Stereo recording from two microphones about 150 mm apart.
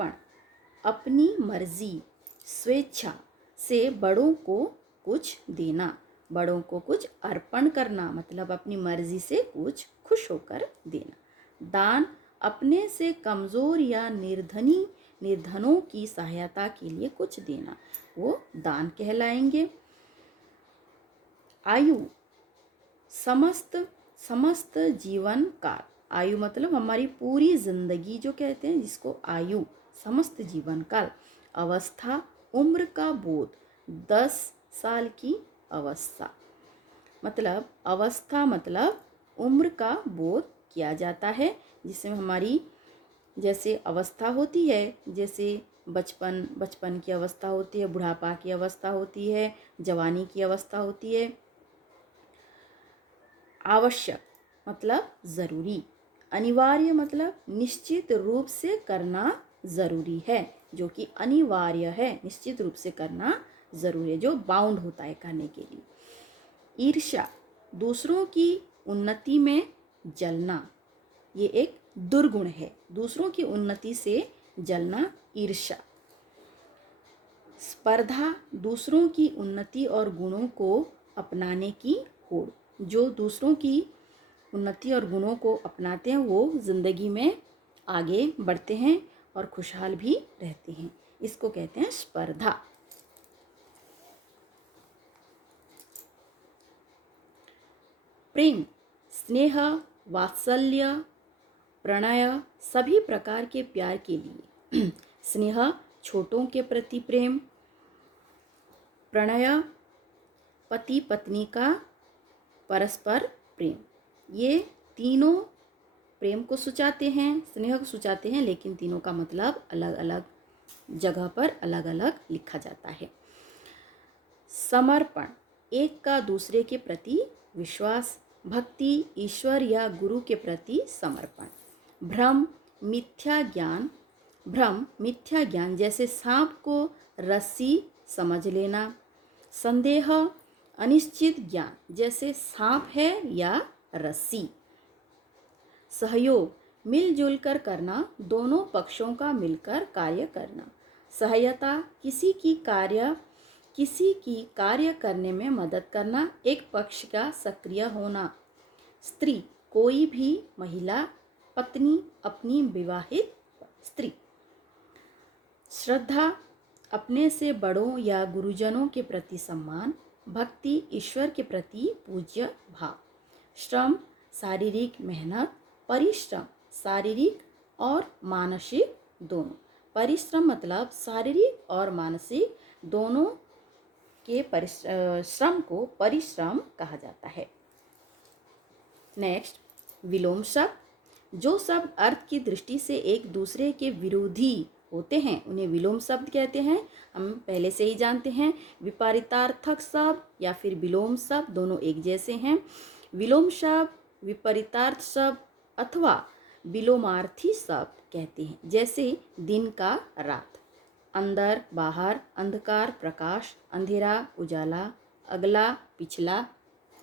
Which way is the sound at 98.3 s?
45° right (ahead or behind).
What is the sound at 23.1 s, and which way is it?
A woman's voice, 55° right (ahead or behind).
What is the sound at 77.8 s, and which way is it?
Speech, 45° right (ahead or behind).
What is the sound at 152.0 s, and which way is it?
A woman's voice, 45° right (ahead or behind).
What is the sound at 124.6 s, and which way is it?
Speech, 50° right (ahead or behind).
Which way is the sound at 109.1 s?
55° right (ahead or behind).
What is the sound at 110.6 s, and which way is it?
A woman's voice, 55° right (ahead or behind).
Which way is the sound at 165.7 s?
50° right (ahead or behind).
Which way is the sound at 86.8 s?
40° right (ahead or behind).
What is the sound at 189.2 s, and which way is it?
A woman's voice, 50° right (ahead or behind).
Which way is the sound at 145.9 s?
45° right (ahead or behind).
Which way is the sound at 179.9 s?
40° right (ahead or behind).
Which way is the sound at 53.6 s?
55° right (ahead or behind).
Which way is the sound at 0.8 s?
50° right (ahead or behind).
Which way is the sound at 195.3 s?
45° right (ahead or behind).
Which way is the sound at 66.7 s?
55° right (ahead or behind).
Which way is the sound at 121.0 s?
40° right (ahead or behind).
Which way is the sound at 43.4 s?
50° right (ahead or behind).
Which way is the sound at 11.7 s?
55° right (ahead or behind).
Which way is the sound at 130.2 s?
55° right (ahead or behind).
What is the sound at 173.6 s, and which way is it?
A woman's voice, 45° right (ahead or behind).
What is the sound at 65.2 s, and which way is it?
Speech, 50° right (ahead or behind).